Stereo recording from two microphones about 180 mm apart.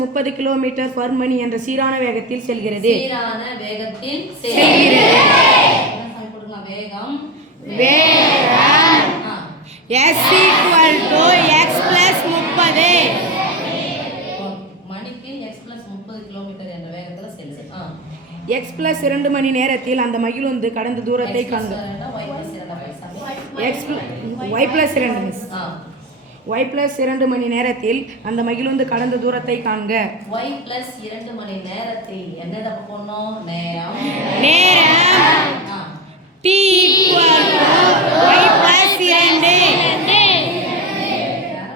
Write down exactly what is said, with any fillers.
முப்பது kilometre per மணி என்ற சீரான வேகத்தில் செல்கிறது. சீரான வேகத்தில் செல்கிறது. வேகம் வேகம் s equal to x plus முப்பது. மணிக்கு x plus முப்பது கிலோமீட்டர் என்ற வேகத்தில் செல்லுது. x plus இரண்டு மணி நேரத்தில் அந்த மகிழுந்து கடந்த தூரத்தை காண்க. x y plus இரண்டு மிஸ் y plus இரண்டு மணி நேரத்தில் அந்த மகிழுந்து கடந்த தூரத்தை காண்க. y plus இரண்டு மணி நேரத்தில் என்னத போறோம்? நேரம் நேரம் t equal to y plus இரண்டு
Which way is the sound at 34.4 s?
35° right (ahead or behind).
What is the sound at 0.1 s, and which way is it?
A woman's voice, 45° right (ahead or behind).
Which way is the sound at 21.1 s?
50° right (ahead or behind).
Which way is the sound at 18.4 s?
50° right (ahead or behind).